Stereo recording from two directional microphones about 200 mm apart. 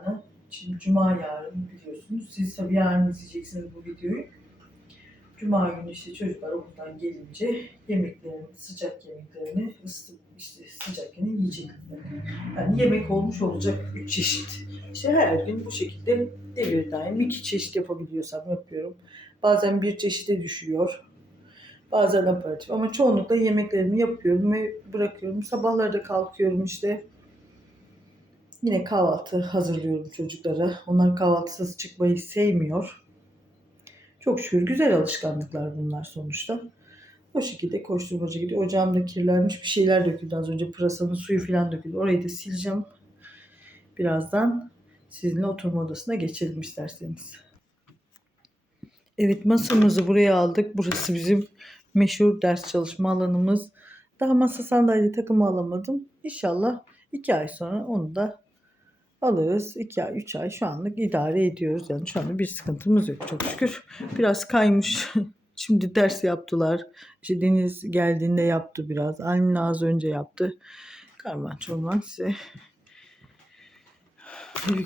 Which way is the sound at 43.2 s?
10° right (ahead or behind).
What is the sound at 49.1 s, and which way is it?
Speech, centre (ahead or behind).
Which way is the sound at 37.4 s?
15° right (ahead or behind).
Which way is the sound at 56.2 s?
5° right (ahead or behind).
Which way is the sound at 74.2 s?
5° left (ahead or behind).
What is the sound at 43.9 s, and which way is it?
Speech, 10° right (ahead or behind).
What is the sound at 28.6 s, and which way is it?
Speech, 20° right (ahead or behind).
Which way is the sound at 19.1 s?
25° right (ahead or behind).